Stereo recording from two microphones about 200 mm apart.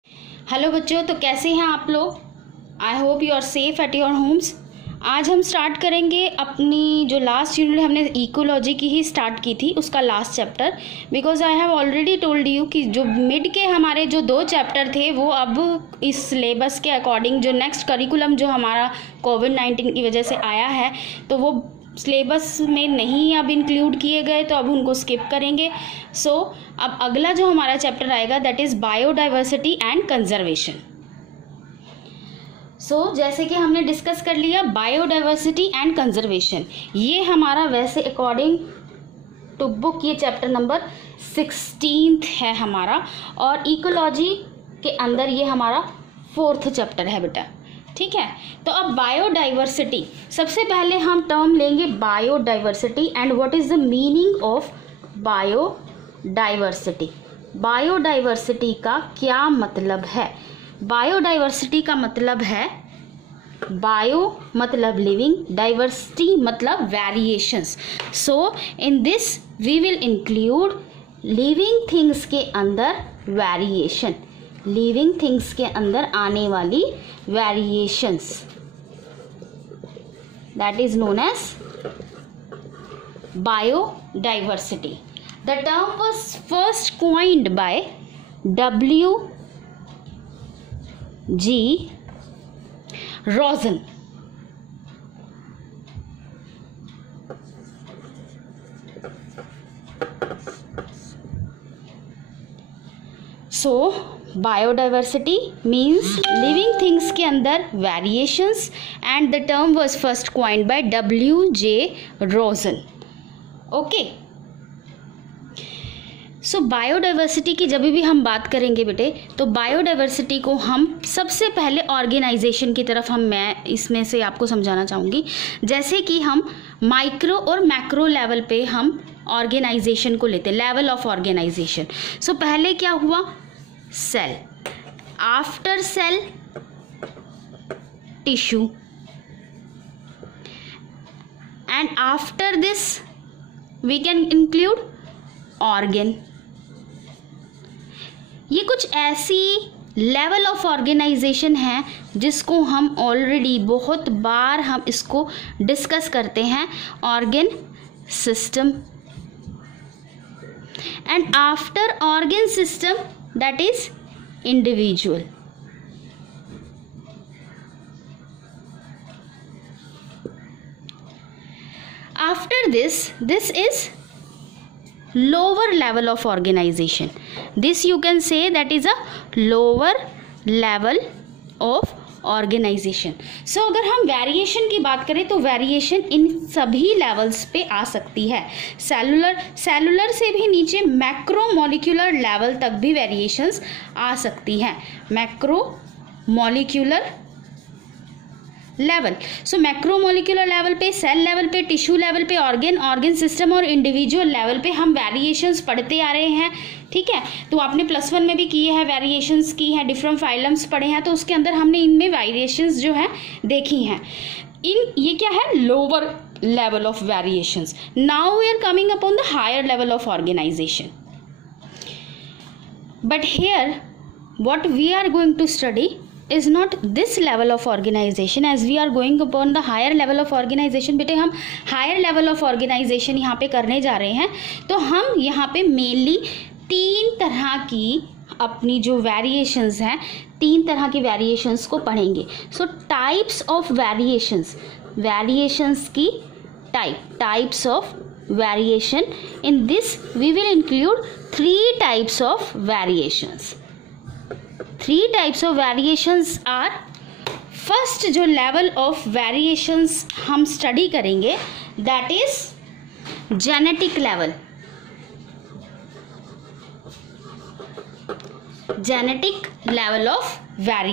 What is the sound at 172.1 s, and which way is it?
A woman's voice, 35° right (ahead or behind).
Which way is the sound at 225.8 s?
40° right (ahead or behind).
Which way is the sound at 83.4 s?
25° right (ahead or behind).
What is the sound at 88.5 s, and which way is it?
A woman's voice, 25° right (ahead or behind).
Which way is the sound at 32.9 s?
45° right (ahead or behind).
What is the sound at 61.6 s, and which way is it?
A woman's voice, 45° right (ahead or behind).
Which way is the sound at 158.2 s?
40° right (ahead or behind).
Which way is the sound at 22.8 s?
35° right (ahead or behind).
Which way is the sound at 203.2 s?
35° right (ahead or behind).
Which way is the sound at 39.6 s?
10° right (ahead or behind).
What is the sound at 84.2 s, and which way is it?
A woman's voice, 40° right (ahead or behind).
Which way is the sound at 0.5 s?
40° right (ahead or behind).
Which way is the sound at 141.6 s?
50° right (ahead or behind).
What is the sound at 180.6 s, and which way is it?
A woman's voice, 45° right (ahead or behind).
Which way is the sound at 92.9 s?
35° right (ahead or behind).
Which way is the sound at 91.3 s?
25° right (ahead or behind).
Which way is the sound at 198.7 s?
40° right (ahead or behind).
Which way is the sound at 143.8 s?
40° right (ahead or behind).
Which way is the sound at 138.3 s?
50° right (ahead or behind).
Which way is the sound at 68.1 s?
40° right (ahead or behind).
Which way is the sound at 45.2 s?
10° right (ahead or behind).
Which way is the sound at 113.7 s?
45° right (ahead or behind).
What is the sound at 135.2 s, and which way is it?
A woman's voice, 50° right (ahead or behind).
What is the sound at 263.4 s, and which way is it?
A woman's voice, 45° right (ahead or behind).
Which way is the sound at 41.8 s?
30° right (ahead or behind).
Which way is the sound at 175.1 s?
40° right (ahead or behind).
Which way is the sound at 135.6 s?
50° right (ahead or behind).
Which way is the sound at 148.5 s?
40° right (ahead or behind).